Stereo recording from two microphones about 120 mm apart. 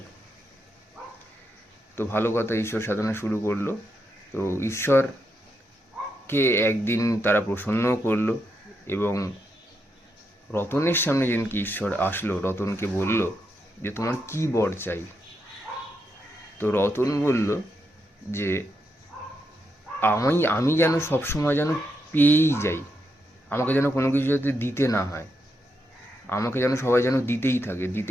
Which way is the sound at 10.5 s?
20° left (ahead or behind).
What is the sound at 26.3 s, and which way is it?
A man's voice, 20° left (ahead or behind).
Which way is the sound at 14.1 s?
20° left (ahead or behind).